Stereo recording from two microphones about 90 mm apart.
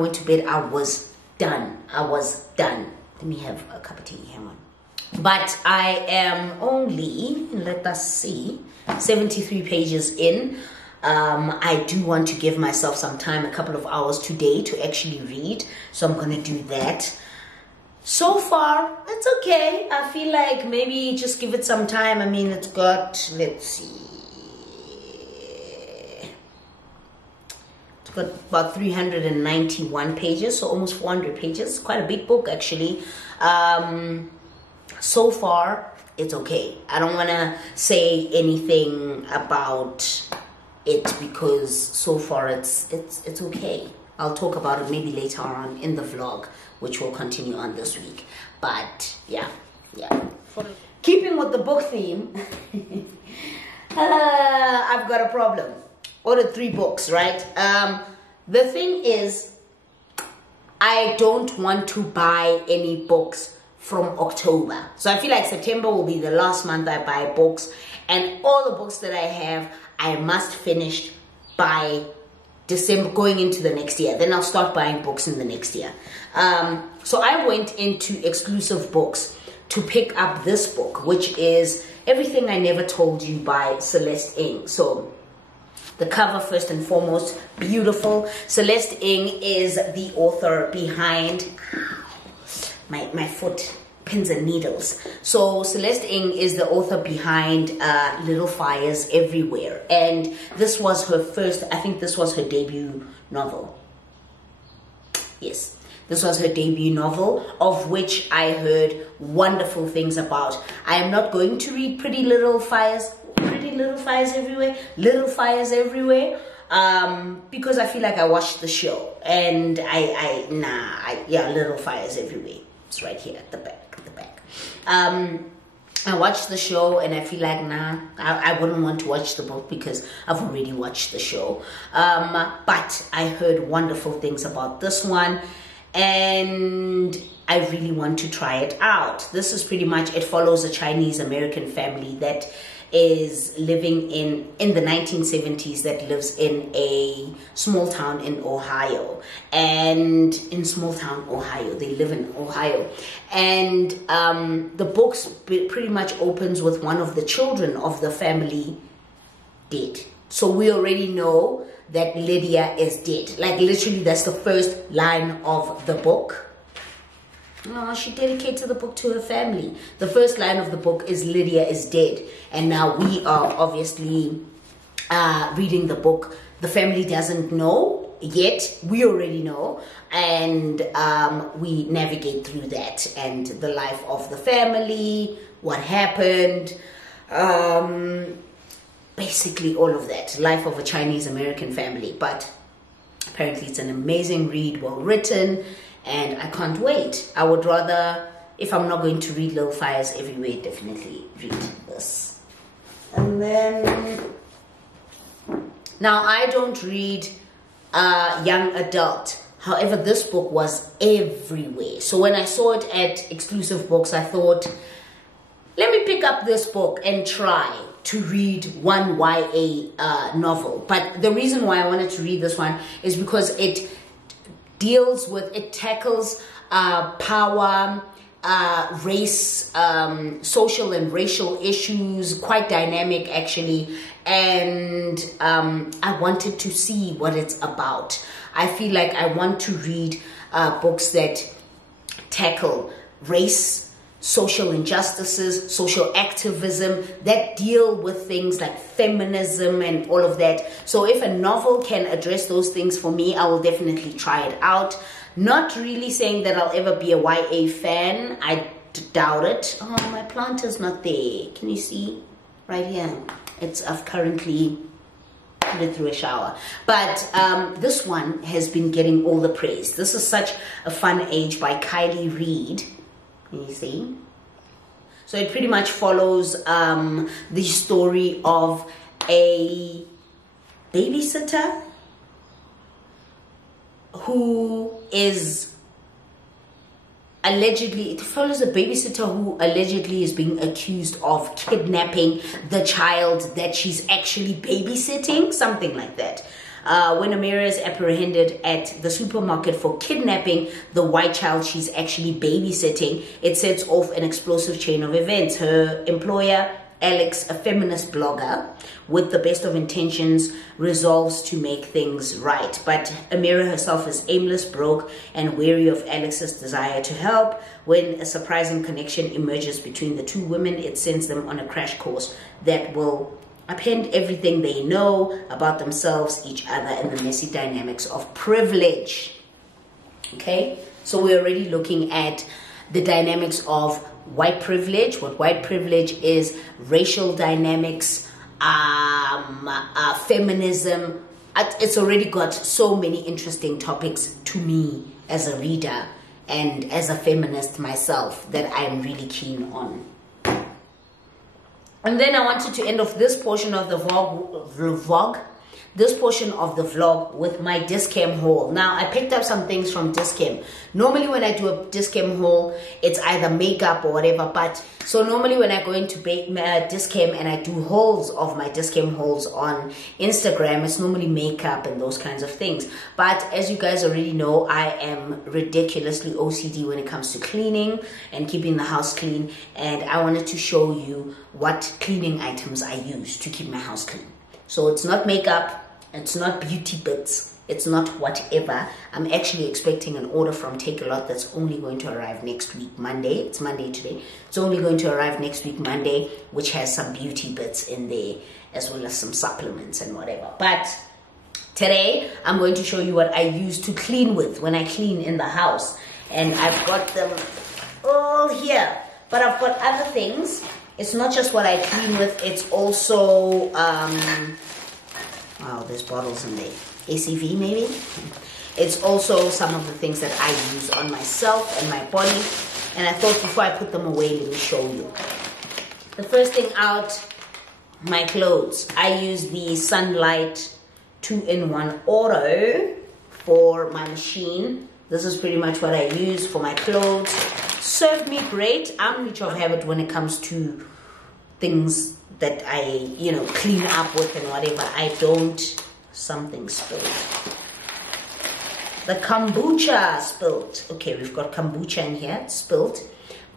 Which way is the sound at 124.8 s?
15° right (ahead or behind).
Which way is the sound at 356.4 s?
20° left (ahead or behind).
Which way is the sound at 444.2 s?
10° right (ahead or behind).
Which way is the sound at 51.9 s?
20° left (ahead or behind).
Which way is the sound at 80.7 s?
20° left (ahead or behind).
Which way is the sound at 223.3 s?
5° left (ahead or behind).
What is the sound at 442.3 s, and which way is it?
Speech, 10° left (ahead or behind).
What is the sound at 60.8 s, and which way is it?
A woman's voice, 5° left (ahead or behind).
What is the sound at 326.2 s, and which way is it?
Speech, 5° left (ahead or behind).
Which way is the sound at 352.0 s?
Centre (ahead or behind).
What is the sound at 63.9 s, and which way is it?
A woman's voice, 15° left (ahead or behind).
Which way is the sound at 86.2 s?
15° left (ahead or behind).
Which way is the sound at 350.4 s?
20° left (ahead or behind).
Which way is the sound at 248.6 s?
10° left (ahead or behind).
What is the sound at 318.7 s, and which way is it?
Speech, 20° left (ahead or behind).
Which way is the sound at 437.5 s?
15° right (ahead or behind).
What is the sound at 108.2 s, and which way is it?
Speech, 15° left (ahead or behind).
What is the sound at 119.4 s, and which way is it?
Speech, 20° left (ahead or behind).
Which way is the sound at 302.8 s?
20° left (ahead or behind).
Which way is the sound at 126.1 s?
10° left (ahead or behind).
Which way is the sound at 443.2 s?
20° left (ahead or behind).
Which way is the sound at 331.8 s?
Centre (ahead or behind).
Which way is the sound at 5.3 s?
5° left (ahead or behind).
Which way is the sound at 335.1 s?
20° left (ahead or behind).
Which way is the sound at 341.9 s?
15° left (ahead or behind).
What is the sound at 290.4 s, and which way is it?
A woman's voice, 10° left (ahead or behind).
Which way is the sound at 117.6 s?
15° left (ahead or behind).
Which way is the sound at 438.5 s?
15° left (ahead or behind).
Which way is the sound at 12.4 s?
15° left (ahead or behind).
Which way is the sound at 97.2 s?
5° left (ahead or behind).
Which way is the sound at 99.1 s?
15° left (ahead or behind).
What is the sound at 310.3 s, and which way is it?
Speech, centre (ahead or behind).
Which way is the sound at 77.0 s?
5° left (ahead or behind).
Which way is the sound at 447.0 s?
20° right (ahead or behind).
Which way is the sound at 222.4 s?
15° left (ahead or behind).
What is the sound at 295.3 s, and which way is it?
A woman's voice, 15° left (ahead or behind).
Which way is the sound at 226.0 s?
5° left (ahead or behind).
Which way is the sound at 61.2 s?
15° left (ahead or behind).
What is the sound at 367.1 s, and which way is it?
A woman's voice, 10° left (ahead or behind).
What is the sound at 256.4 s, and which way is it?
Speech, 5° left (ahead or behind).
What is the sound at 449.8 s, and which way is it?
Speech, 20° left (ahead or behind).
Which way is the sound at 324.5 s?
5° left (ahead or behind).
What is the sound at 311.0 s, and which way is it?
Speech, 15° left (ahead or behind).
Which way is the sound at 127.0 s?
10° left (ahead or behind).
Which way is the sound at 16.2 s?
10° left (ahead or behind).